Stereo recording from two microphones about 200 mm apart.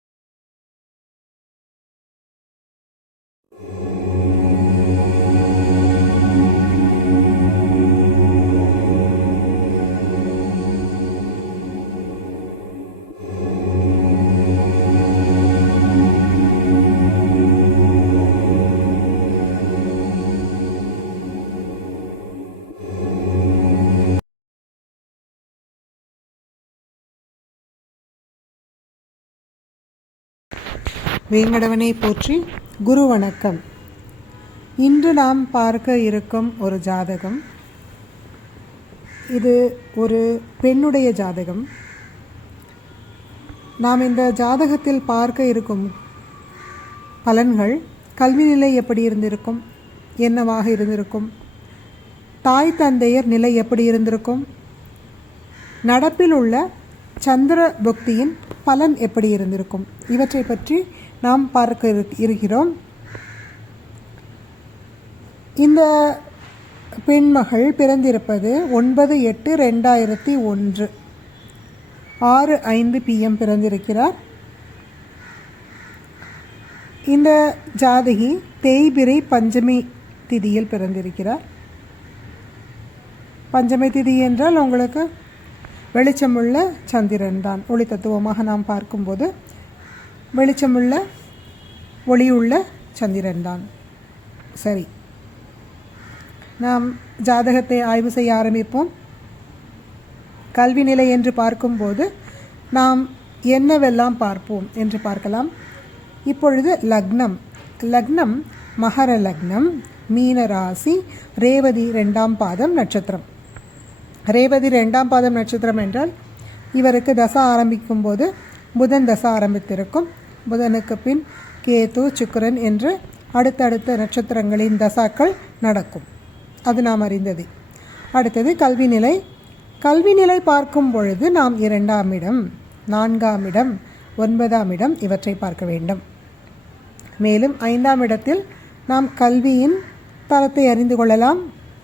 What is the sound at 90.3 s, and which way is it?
A woman's voice, 15° left (ahead or behind).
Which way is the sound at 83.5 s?
10° left (ahead or behind).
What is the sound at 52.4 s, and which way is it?
A woman's voice, 15° left (ahead or behind).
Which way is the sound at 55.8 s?
15° left (ahead or behind).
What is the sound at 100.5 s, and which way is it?
A woman's voice, 15° left (ahead or behind).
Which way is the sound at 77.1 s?
10° left (ahead or behind).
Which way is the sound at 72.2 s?
20° left (ahead or behind).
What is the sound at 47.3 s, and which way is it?
A woman's voice, 15° left (ahead or behind).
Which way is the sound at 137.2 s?
15° left (ahead or behind).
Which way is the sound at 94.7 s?
15° left (ahead or behind).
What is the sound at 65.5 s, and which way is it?
A woman's voice, 20° left (ahead or behind).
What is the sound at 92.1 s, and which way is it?
A woman's voice, 10° left (ahead or behind).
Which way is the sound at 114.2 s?
20° left (ahead or behind).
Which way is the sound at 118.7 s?
15° left (ahead or behind).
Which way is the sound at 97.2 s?
10° left (ahead or behind).